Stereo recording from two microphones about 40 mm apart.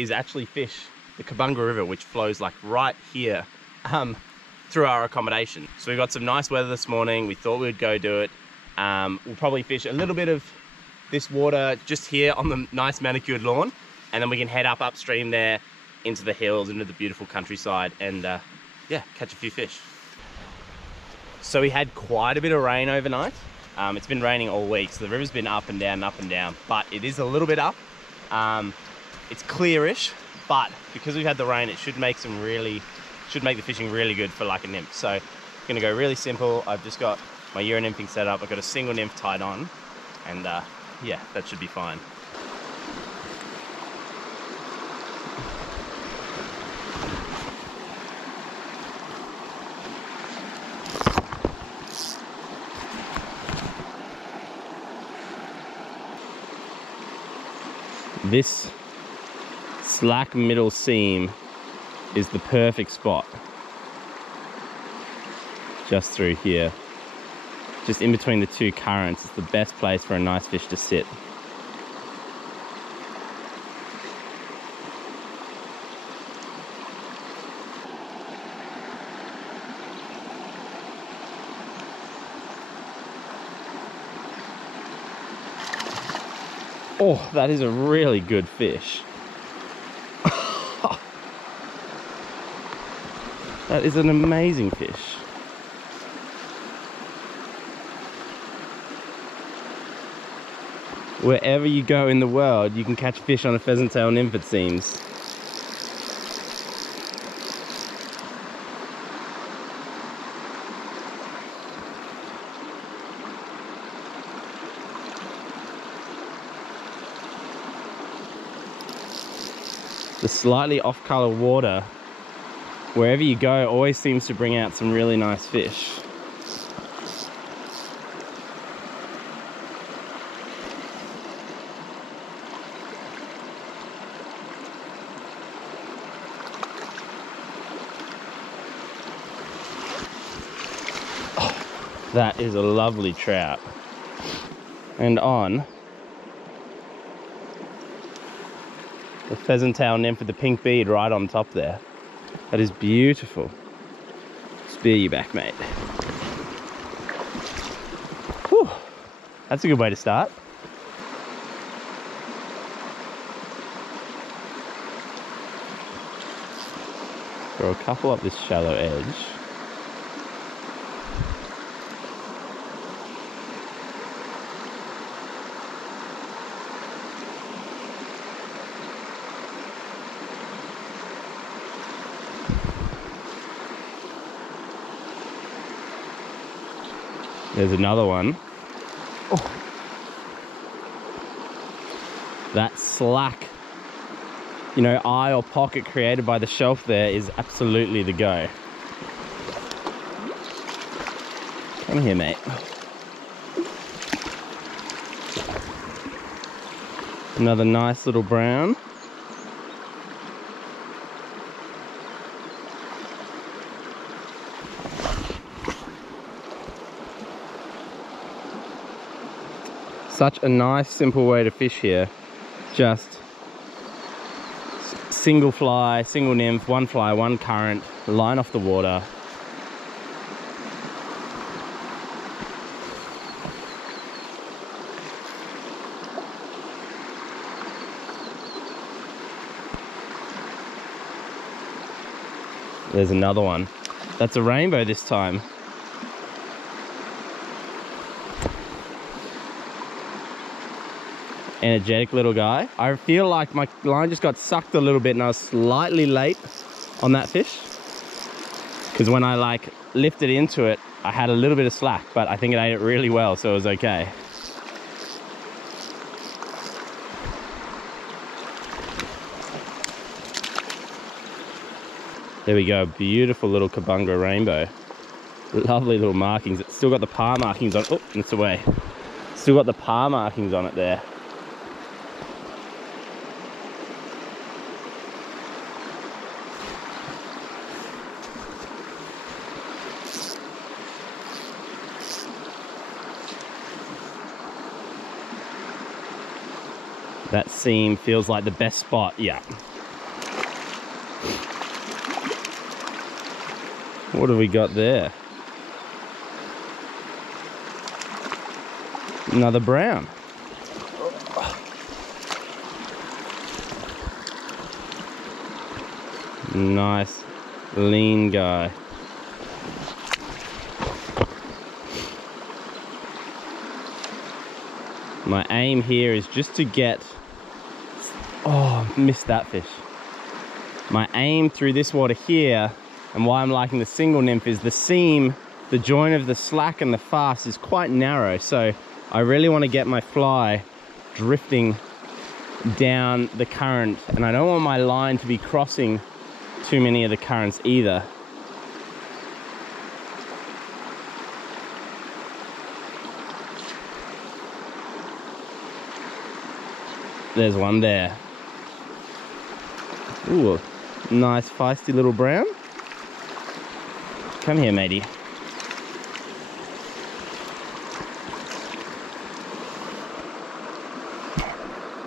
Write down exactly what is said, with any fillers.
is actually fish the Kabunga River, which flows like right here um, through our accommodation. So we got some nice weather this morning. We thought we'd go do it. Um, we'll probably fish a little bit of this water just here on the nice manicured lawn, and then we can head up upstream there into the hills, into the beautiful countryside, and uh, yeah, catch a few fish. So we had quite a bit of rain overnight. Um, it's been raining all week, so the river's been up and down, up and down, but it is a little bit up. Um, it's clearish, but because we've had the rain, it should make some really, should make the fishing really good for like a nymph. So I'm gonna go really simple. I've just got my Euro nymphing set up. I've got a single nymph tied on, and uh, yeah, that should be fine. This slack middle seam is the perfect spot. Just through here. Just in between the two currents, it's the best place for a nice fish to sit. Oh, that is a really good fish. That is an amazing fish. Wherever you go in the world, you can catch fish on a pheasant tail nymph, it seems. The slightly off-color water, wherever you go, always seems to bring out some really nice fish. That is a lovely trout, and on the pheasant tail nymph with the pink bead right on top there. That is beautiful. Spear you back, mate. Whew. That's a good way to start. Throw a couple up this shallow edge. There's another one. Oh. That slack, you know, eye or pocket created by the shelf there is absolutely the go. Come here, mate. Another nice little brown. Such a nice, simple way to fish here. Just single fly, single nymph, one fly, one current, line off the water. There's another one. That's a rainbow this time. Energetic little guy. I feel like my line just got sucked a little bit and I was slightly late on that fish. Because when I like lifted into it, I had a little bit of slack, but I think it ate it really well, so it was okay. There we go, beautiful little Kabunga rainbow. Lovely little markings. It's still got the par markings on it. Oh, it's away. Still got the par markings on it there. That seam feels like the best spot, yeah. What have we got there? Another brown. Nice, lean guy. My aim here is just to get... Oh, missed that fish. My aim through this water here, and why I'm liking the single nymph, is the seam, the joint of the slack and the fast is quite narrow. So I really want to get my fly drifting down the current, and I don't want my line to be crossing too many of the currents either. There's one there. Ooh, nice feisty little brown. Come here, matey.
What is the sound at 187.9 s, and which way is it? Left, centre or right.
Speech, right.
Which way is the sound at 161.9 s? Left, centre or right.
Centre.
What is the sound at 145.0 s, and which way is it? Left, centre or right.
Speech, centre.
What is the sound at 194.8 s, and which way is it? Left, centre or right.
Speech, right.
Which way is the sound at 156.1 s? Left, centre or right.
Centre.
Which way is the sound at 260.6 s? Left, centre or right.
Centre.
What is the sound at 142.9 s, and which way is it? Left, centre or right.
Speech, centre.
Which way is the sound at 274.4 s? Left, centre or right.
Centre.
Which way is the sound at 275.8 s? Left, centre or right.
Centre.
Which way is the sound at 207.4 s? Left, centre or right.
Centre.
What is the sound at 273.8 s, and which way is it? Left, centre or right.
Speech, centre.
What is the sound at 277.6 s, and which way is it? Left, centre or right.
Speech, centre.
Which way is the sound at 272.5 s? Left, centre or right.
Centre.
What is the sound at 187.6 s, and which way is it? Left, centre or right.
Speech, centre.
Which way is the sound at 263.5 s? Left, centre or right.
Right.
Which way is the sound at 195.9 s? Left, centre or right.
Centre.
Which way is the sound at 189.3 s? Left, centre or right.
Right.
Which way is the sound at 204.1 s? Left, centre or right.
Centre.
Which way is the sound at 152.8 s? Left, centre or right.
Centre.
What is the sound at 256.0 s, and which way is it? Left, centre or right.
Speech, centre.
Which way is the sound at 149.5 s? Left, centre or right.
Centre.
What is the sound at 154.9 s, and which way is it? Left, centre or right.
Speech, centre.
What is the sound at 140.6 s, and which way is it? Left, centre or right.
Boat, centre.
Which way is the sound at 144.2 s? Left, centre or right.
Left.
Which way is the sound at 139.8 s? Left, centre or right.
Centre.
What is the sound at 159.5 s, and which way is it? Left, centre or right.
Speech, centre.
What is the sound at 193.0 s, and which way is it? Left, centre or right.
Speech, centre.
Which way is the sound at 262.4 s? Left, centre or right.
Centre.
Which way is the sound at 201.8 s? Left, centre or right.
Centre.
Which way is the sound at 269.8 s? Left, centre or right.
Centre.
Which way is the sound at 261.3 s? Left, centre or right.
Centre.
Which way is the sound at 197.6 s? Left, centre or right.
Right.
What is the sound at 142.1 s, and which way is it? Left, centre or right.
Speech, centre.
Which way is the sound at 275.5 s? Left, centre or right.
Centre.